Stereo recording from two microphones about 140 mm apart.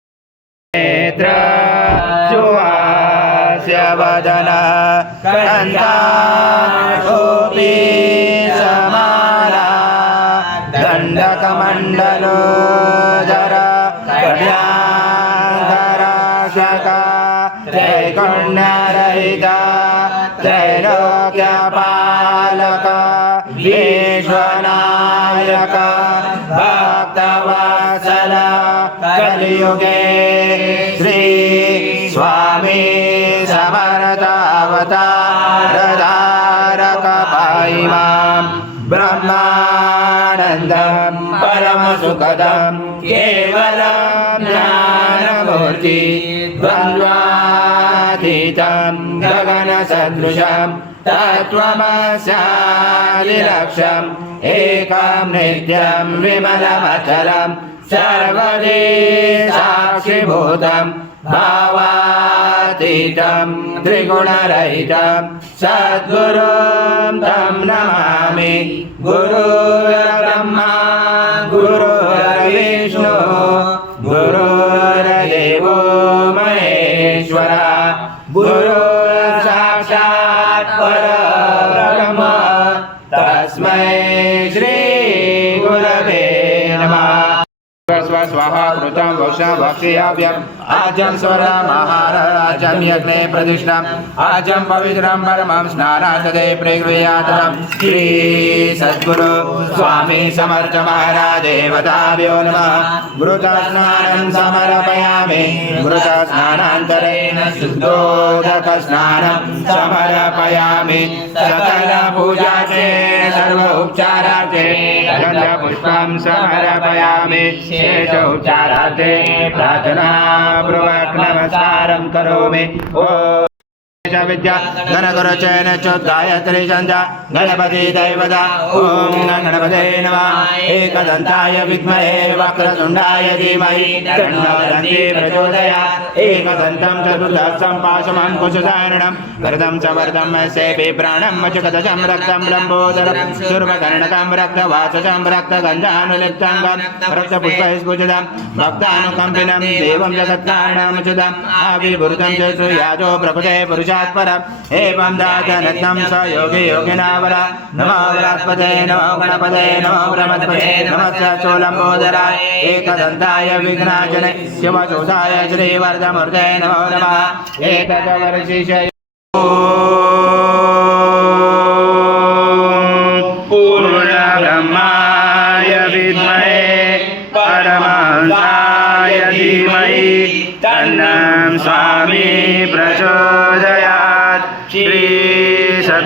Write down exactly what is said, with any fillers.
नेत्र सुहास्य वदन कंठाटोपी समाला दंडकमंडलो जरा कन्याधराशका त्रैगुण्यरहिता त्रैलोक्यपालक विश्वनायक भक्तवत्सल कलियुगे श्री स्वामी समर्थ अवतार धारक पाहिमां ब्रह्मानंदं परम सुखदं केवलं ज्ञानमूर्ति द्वन्द्वातीतं गगन सदृशं तत्त्वमस्यादिलक्ष्यम् एकं नित्यं विमलमचलं सर्वदि साक्षिभूतं भावातीतं त्रिगुणरहितं सद्गुरुं तं नमामि। गुरुर्ब्रह्मा गुरुर्विष्णु गुरुर्देवो महेश्वरा गुरुर्साक्षात् परब्रह्म तस्मै श्री गुरवे नमः। स्वाहा कृतं वक्षा भक्षयाव्यम् आजं स्वर महाराजं यज्ञे प्रतिष्ठाम् आजं पवित्रं परमं स्नानादे प्रगृह्यातम् श्री सद्गुरु स्वामी समर्थ महाराज देवताभ्यो नमः। घृतस्नानं समर्पयामि घृतस्नानान्तरेण शुद्धोदकस्नानं समर्पयामि सकलपूजार्थेन सर्व उपचारार्थेन गन्धपुष्पं समर्पयामि शेषोपचारार्थे प्रार्थना पूर्वक नमस्कारं करोमि। विद्या गणगुरु चयन चोद्गायत्री संध्या गणपति दैवता ओम गणपते नमः। एकदंताय विद्महे वक्रतुंडाय धीमहि तन्नो दन्ति प्रचोदयात्। एकदन्तं चतुर्दशं पाशमङ्कुशधारिणं वरदं च वरदं सेवे प्राणं मचकदशं रक्तं लम्बोदरं सुर्वकर्णकं रक्तवासचं रक्तगन्धानुलिप्तं रक्तपुष्पैस्फुजितं भक्तानुकम्पिनं देवं जगत्कारणमच्युतम् आविर्भूतं च श्रूयादो प्रभुते पुरुषात् परम् एवं दातनत्नं स योगी योगिनावर नमो बृहस्पते नमो गणपते नमो ब्रह्मपते नमः चोलम्बोदराय एकदन्ताय विघ्नाजने शिवचोषाय श्रीवरदमूर्ते नमो नमः। एतद्वर्षिषय पूर्णब्रह्माय विद्महे परमहंसाय धीमहि तन्नो स्वामी प्रचोदयात्। श्री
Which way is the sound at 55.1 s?
45° left (ahead or behind).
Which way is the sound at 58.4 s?
45° left (ahead or behind).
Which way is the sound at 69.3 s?
50° left (ahead or behind).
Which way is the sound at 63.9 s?
50° left (ahead or behind).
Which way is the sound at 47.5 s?
45° left (ahead or behind).